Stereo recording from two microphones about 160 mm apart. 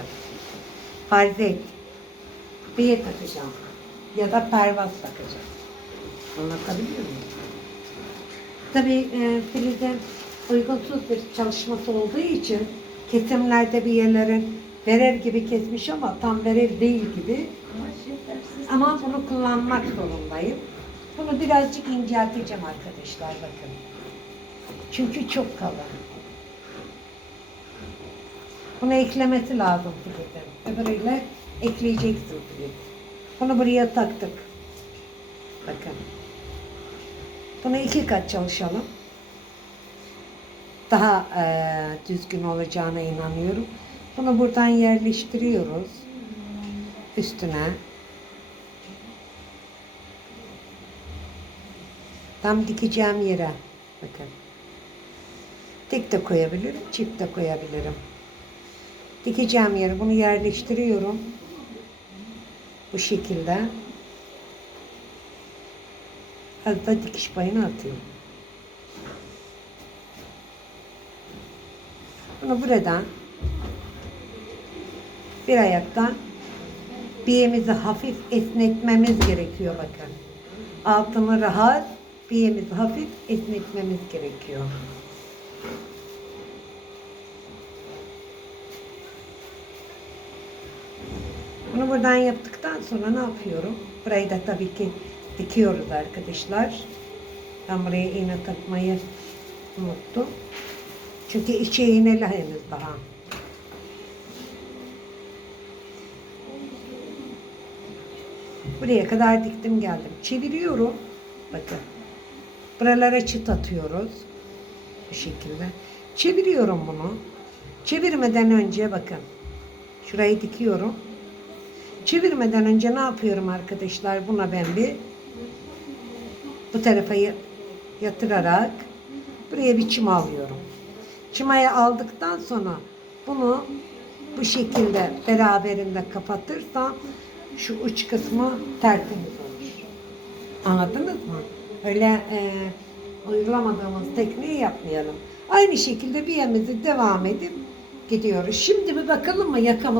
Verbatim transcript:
Farz et. Kutuya takacağım. Ya da pervaz takacağım. Anlatabiliyor muyum? Tabii e, Filiz'in uygunsuz bir çalışması olduğu için kesimlerde bir yerlerin verev gibi kesmiş ama tam verev değil gibi. Ama bunu kullanmak zorundayım. Bunu birazcık incelteceğim arkadaşlar, bakın. Çünkü çok kalın. Bunu eklemesi lazım Filiz'in. Öbürüyle ekleyeceksin Filiz. Bunu buraya taktık. Bakın. Bunu iki kat çalışalım. Daha e, düzgün olacağına inanıyorum. Bunu buradan yerleştiriyoruz. Üstüne. Tam dikeceğim yere. Bakın. Dik de koyabilirim, çift de koyabilirim. Dikeceğim yere bunu yerleştiriyorum. Bu şekilde. Az da dikiş payını atıyorum. Bunu buradan bir ayaktan biyemizi hafif esnetmemiz gerekiyor, bakın. Altını rahat, biyemizi hafif esnetmemiz gerekiyor. Bunu buradan yaptıktan sonra ne yapıyorum? Burayı da tabii ki dikiyoruz arkadaşlar. Ben buraya iğne takmayı unuttum. Çünkü içi iğneli henüz daha. Buraya kadar diktim geldim. Çeviriyorum. Bakın. Buralara çıt atıyoruz. Bu şekilde. Çeviriyorum bunu. Çevirmeden önce bakın. Şurayı dikiyorum. Çevirmeden önce ne yapıyorum arkadaşlar? Buna ben bir bu tarafa yatırarak buraya bir çıma alıyorum. Çımayı aldıktan sonra bunu bu şekilde beraberinde kapatırsam şu uç kısmı tertemiz olur. Anladınız mı? Öyle e, uygulamadığımız tekniği yapmayalım. Aynı şekilde bir yerimizi devam edip gidiyoruz. Şimdi bir bakalım mı yakamız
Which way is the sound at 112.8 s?
20° right (ahead or behind).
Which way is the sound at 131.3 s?
25° right (ahead or behind).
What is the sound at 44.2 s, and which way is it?
A woman's voice, 30° right (ahead or behind).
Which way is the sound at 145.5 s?
25° right (ahead or behind).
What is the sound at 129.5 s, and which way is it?
A woman's voice, 25° right (ahead or behind).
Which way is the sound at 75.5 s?
20° right (ahead or behind).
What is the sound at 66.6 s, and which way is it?
Speech, 20° right (ahead or behind).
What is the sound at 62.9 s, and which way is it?
A woman's voice, 20° right (ahead or behind).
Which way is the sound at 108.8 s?
15° right (ahead or behind).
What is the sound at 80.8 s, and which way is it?
A woman's voice, 15° right (ahead or behind).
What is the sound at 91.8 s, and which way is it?
Speech, 15° right (ahead or behind).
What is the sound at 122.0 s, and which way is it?
Speech, 20° right (ahead or behind).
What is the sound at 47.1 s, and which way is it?
A woman's voice, 25° right (ahead or behind).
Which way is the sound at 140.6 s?
30° right (ahead or behind).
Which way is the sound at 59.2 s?
25° right (ahead or behind).